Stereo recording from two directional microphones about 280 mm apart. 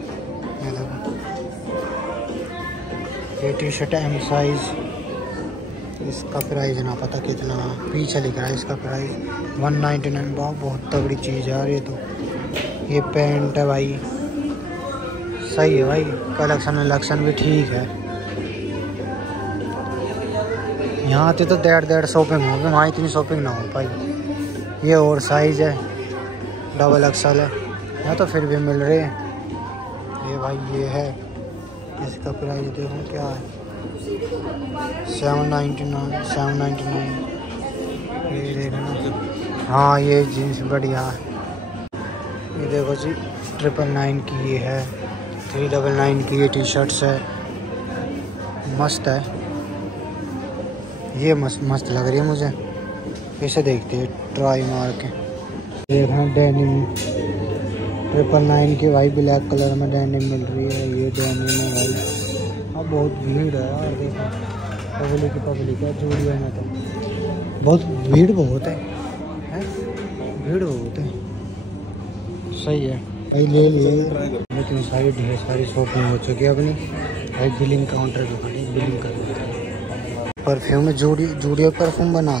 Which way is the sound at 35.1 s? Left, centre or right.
Centre.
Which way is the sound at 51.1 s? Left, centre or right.
Centre.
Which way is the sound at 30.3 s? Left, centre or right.
Centre.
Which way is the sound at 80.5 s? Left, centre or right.
Centre.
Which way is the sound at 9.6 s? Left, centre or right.
Centre.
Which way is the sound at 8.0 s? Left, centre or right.
Centre.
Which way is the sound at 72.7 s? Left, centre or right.
Centre.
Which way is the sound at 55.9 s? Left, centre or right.
Centre.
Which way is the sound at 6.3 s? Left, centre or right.
Centre.